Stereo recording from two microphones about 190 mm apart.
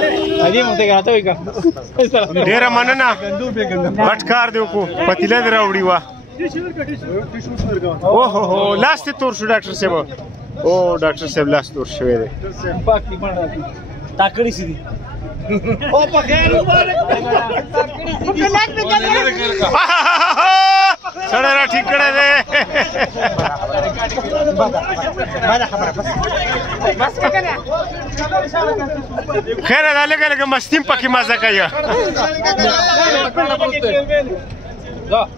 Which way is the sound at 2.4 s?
Centre (ahead or behind).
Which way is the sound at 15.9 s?
40° right (ahead or behind).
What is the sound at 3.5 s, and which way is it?
Speech, 10° left (ahead or behind).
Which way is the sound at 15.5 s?
60° right (ahead or behind).